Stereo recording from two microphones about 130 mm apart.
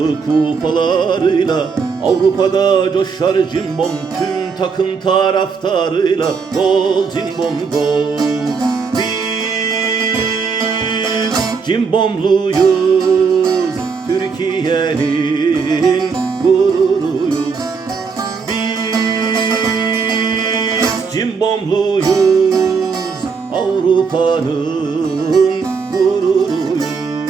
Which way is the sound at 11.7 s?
35° left (ahead or behind).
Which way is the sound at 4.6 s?
35° left (ahead or behind).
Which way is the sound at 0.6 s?
35° left (ahead or behind).